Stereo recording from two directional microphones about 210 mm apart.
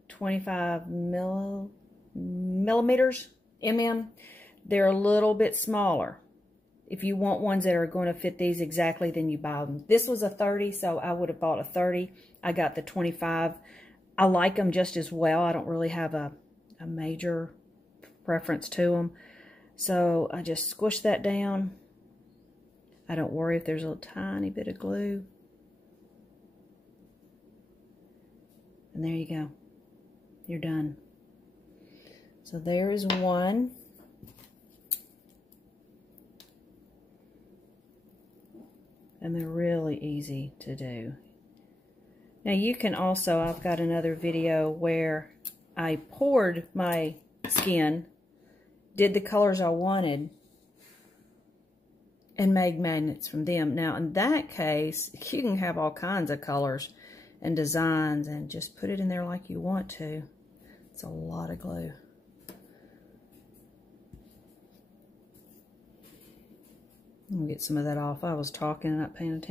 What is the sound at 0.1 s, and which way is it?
Speech, 5° left (ahead or behind).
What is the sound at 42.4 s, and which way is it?
Speech, 10° left (ahead or behind).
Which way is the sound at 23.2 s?
5° left (ahead or behind).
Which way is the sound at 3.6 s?
20° left (ahead or behind).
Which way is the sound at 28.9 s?
Centre (ahead or behind).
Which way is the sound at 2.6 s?
10° left (ahead or behind).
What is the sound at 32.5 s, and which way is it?
Speech, 20° left (ahead or behind).